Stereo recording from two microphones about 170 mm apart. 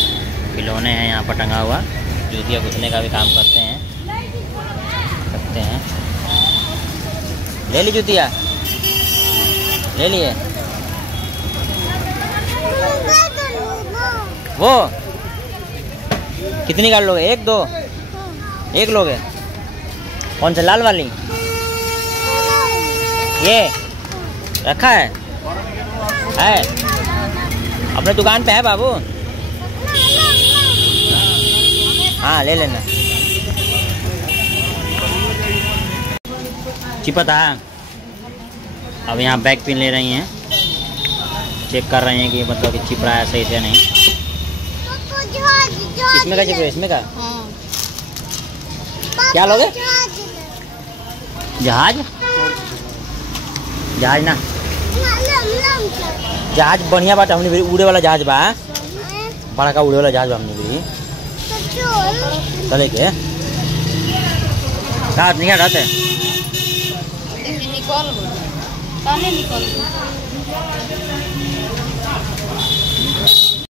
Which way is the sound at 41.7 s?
10° right (ahead or behind).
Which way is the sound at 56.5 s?
20° right (ahead or behind).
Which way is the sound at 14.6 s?
10° right (ahead or behind).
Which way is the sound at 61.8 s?
5° right (ahead or behind).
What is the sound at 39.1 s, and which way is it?
Speech, centre (ahead or behind).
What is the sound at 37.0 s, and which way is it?
Speech, 15° left (ahead or behind).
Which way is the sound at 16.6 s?
35° right (ahead or behind).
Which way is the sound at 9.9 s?
30° right (ahead or behind).